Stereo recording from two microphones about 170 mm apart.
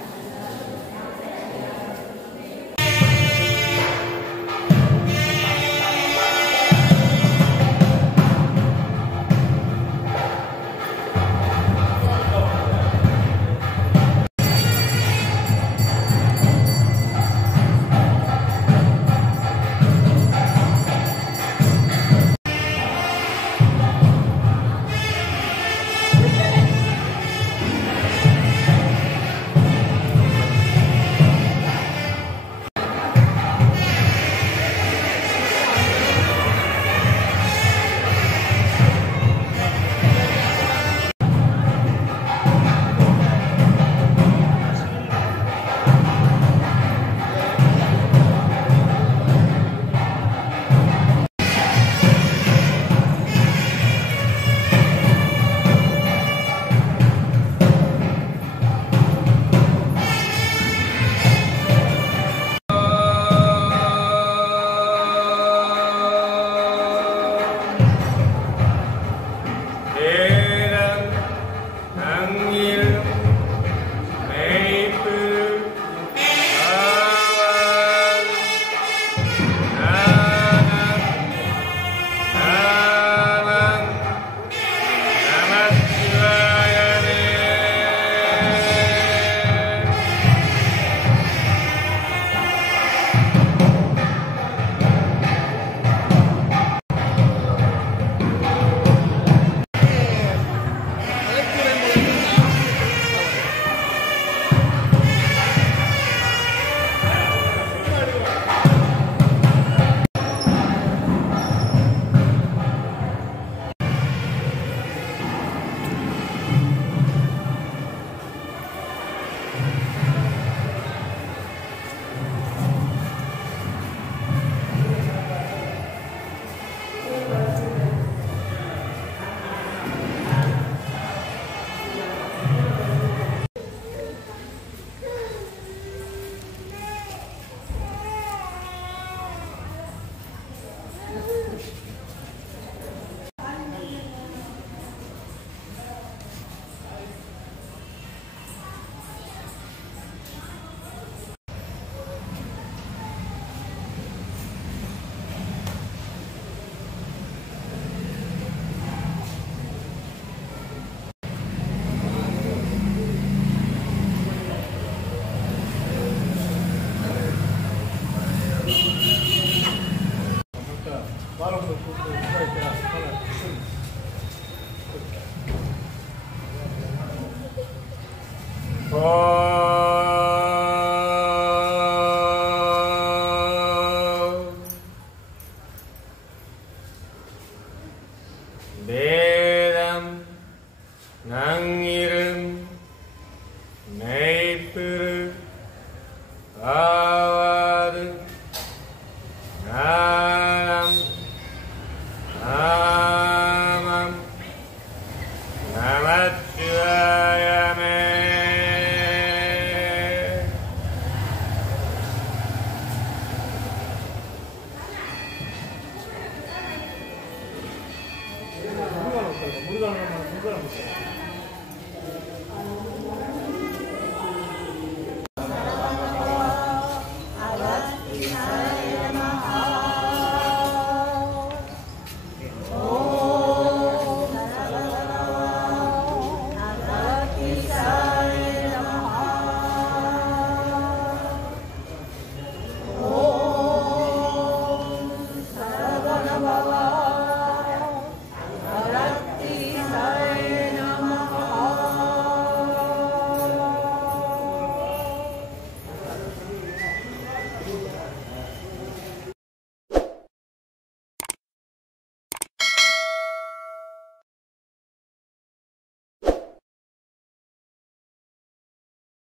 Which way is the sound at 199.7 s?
15° left (ahead or behind).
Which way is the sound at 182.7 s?
Centre (ahead or behind).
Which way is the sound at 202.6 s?
10° left (ahead or behind).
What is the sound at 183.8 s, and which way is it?
Mantra, 15° left (ahead or behind).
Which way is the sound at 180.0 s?
15° left (ahead or behind).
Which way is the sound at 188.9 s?
10° left (ahead or behind).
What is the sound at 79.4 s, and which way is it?
Sheep, centre (ahead or behind).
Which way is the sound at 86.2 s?
Centre (ahead or behind).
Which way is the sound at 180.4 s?
15° left (ahead or behind).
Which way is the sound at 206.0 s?
15° left (ahead or behind).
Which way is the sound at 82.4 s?
Centre (ahead or behind).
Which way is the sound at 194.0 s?
15° left (ahead or behind).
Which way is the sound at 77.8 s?
Centre (ahead or behind).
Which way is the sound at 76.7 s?
Centre (ahead or behind).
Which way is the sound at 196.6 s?
10° left (ahead or behind).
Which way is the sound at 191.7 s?
10° left (ahead or behind).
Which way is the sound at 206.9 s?
15° left (ahead or behind).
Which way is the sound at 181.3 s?
Centre (ahead or behind).